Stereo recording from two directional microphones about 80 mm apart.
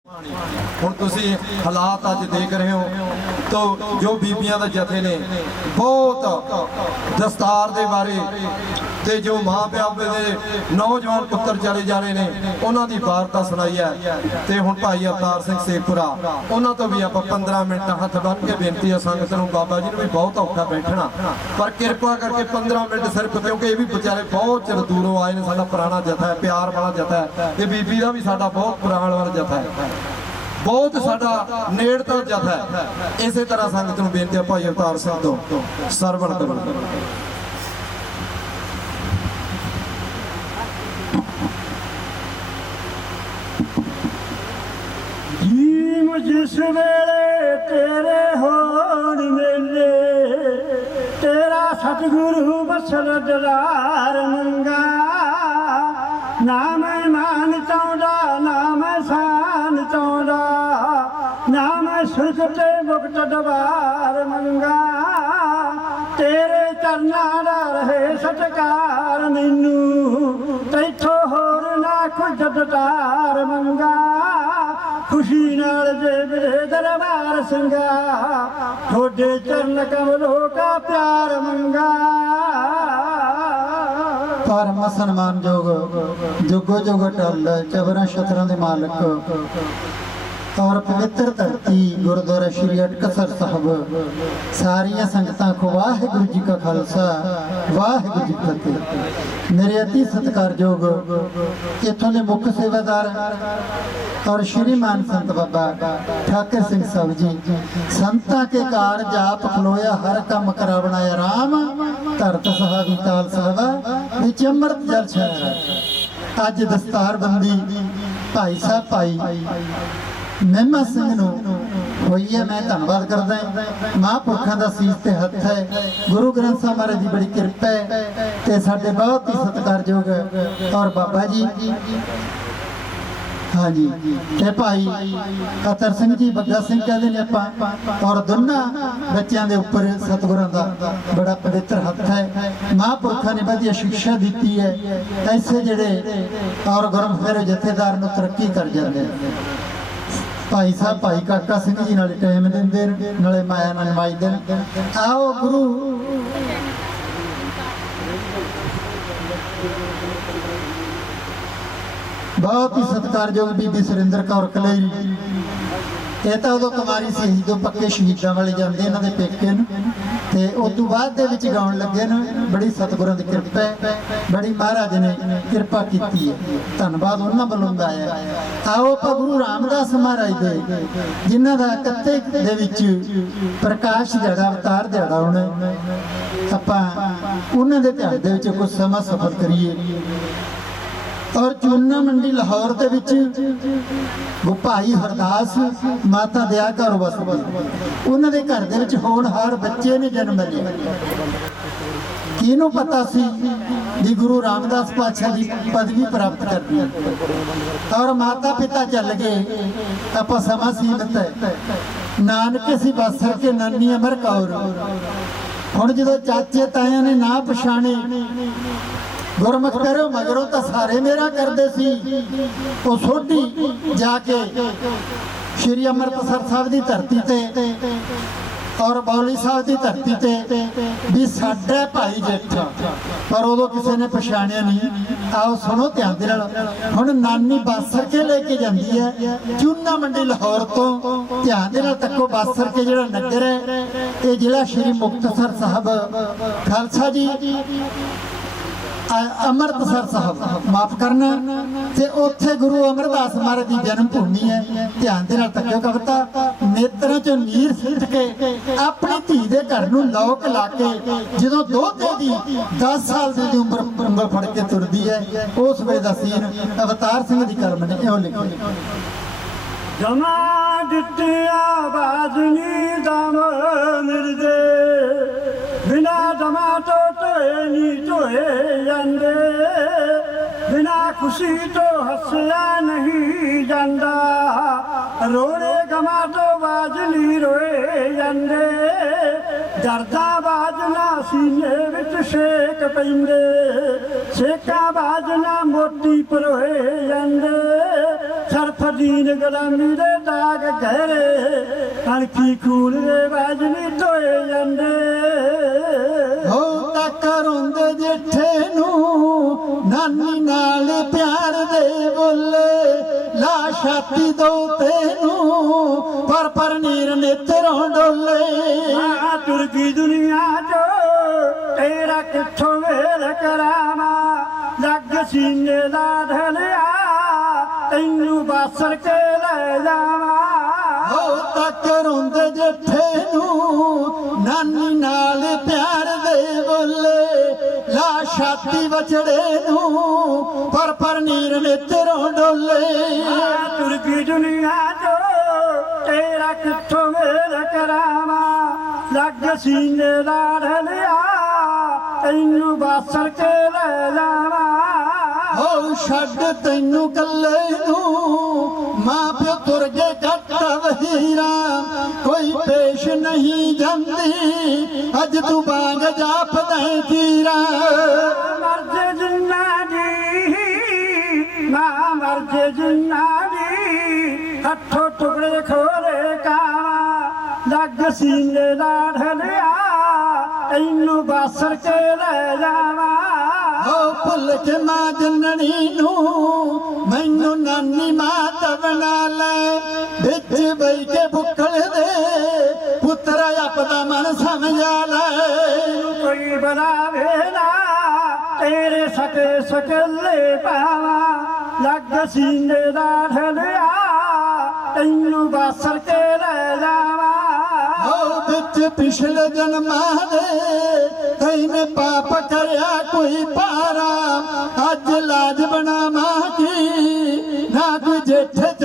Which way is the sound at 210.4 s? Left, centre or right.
Centre.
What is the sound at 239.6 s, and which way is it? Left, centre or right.
A man's voice, centre.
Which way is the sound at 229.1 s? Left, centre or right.
Centre.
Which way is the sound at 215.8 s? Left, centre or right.
Centre.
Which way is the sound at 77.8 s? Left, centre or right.
Centre.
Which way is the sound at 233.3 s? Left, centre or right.
Centre.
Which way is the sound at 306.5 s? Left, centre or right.
Centre.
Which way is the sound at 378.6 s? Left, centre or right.
Centre.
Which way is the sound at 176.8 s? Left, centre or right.
Centre.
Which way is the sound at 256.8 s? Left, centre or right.
Centre.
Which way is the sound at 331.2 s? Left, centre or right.
Centre.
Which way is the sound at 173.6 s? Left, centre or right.
Centre.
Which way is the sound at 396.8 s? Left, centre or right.
Centre.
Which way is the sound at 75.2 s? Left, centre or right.
Right.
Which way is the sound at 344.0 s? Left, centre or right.
Left.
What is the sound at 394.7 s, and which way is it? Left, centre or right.
Music, centre.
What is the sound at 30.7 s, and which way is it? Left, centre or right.
A man's voice, centre.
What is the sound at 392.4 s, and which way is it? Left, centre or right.
Music, centre.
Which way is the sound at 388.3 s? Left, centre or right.
Centre.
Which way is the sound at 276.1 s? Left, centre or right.
Centre.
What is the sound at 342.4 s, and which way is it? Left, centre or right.
Music, centre.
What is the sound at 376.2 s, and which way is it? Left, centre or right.
Music, centre.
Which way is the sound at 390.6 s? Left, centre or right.
Centre.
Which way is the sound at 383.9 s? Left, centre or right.
Centre.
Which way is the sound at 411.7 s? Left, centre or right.
Centre.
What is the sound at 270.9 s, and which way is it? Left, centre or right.
Music, left.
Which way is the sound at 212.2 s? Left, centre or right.
Centre.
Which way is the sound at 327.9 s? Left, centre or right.
Centre.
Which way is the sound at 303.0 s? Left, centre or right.
Centre.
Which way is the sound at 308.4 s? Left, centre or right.
Centre.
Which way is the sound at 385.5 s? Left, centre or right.
Centre.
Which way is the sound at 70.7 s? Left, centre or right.
Centre.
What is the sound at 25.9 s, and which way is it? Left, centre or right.
A man's voice, centre.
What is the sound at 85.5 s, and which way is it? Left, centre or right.
Speech, centre.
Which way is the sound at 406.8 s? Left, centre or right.
Centre.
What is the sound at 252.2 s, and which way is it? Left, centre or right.
A man's voice, centre.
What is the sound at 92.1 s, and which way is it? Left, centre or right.
Speech, centre.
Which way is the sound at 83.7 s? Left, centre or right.
Centre.